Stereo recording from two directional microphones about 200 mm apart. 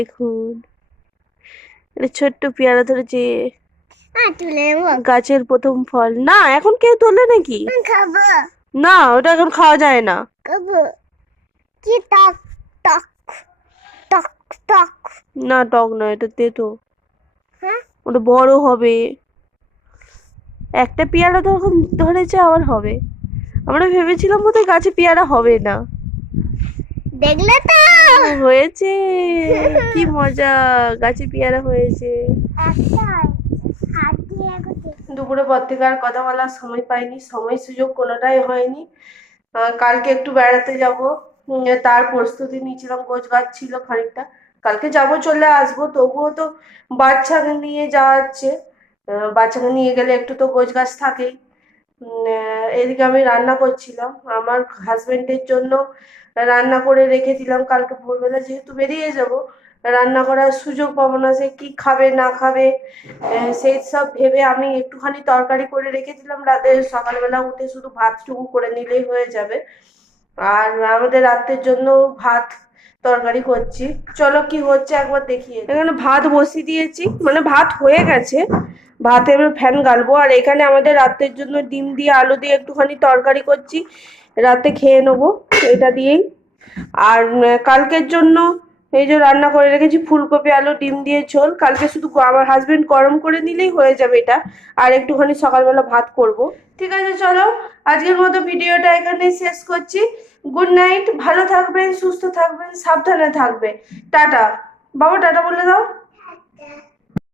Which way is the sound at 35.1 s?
Centre (ahead or behind).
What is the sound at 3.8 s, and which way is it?
A child's voice, 60° right (ahead or behind).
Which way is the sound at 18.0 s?
Centre (ahead or behind).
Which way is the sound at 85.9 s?
Centre (ahead or behind).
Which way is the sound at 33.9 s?
60° right (ahead or behind).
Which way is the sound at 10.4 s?
50° right (ahead or behind).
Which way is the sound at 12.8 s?
35° right (ahead or behind).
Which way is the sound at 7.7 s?
60° right (ahead or behind).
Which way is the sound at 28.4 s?
Centre (ahead or behind).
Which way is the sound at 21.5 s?
5° right (ahead or behind).